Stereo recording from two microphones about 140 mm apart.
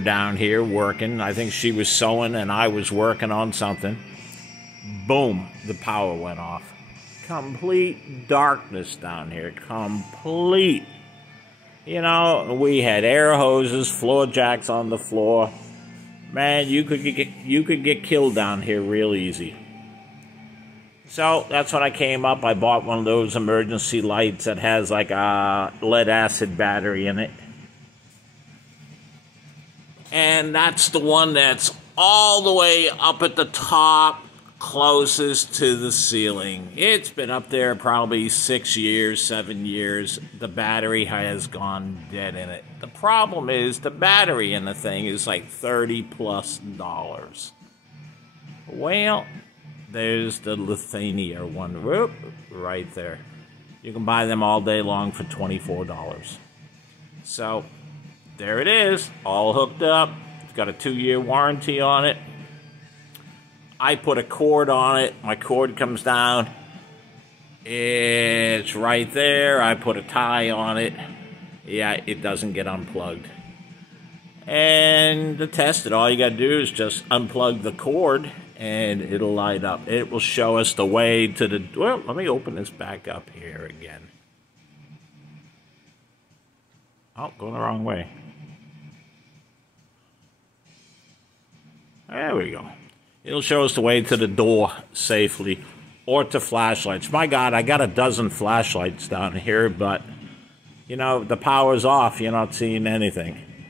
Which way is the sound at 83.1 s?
5° right (ahead or behind).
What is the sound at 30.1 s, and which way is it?
Speech, 30° left (ahead or behind).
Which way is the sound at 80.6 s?
5° right (ahead or behind).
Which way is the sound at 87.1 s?
Centre (ahead or behind).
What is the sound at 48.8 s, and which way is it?
Speech, 25° left (ahead or behind).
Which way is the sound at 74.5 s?
15° left (ahead or behind).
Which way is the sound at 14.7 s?
15° right (ahead or behind).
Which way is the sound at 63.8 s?
20° left (ahead or behind).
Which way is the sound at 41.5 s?
25° left (ahead or behind).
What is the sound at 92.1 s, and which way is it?
Speech, centre (ahead or behind).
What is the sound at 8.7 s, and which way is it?
Speech, 5° left (ahead or behind).